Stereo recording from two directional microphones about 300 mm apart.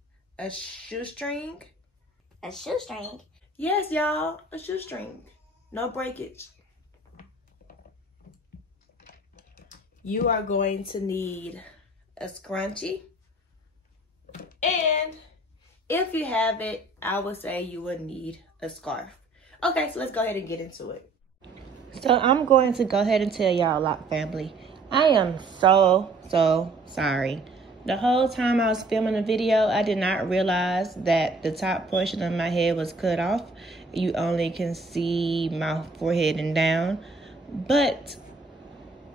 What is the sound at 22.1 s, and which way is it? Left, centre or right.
Speech, centre.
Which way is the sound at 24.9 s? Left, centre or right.
Centre.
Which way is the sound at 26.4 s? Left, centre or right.
Centre.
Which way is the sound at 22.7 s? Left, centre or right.
Centre.